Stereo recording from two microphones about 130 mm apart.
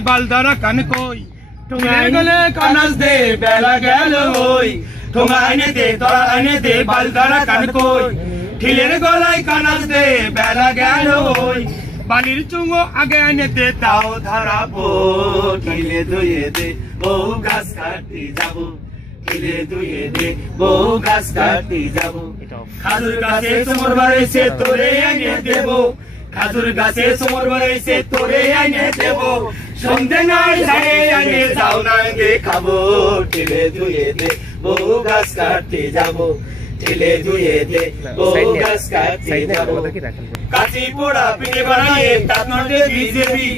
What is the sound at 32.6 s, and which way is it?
Mantra, 20° right (ahead or behind).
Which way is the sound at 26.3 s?
10° right (ahead or behind).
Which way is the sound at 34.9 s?
20° right (ahead or behind).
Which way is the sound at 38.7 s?
35° right (ahead or behind).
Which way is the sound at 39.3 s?
15° right (ahead or behind).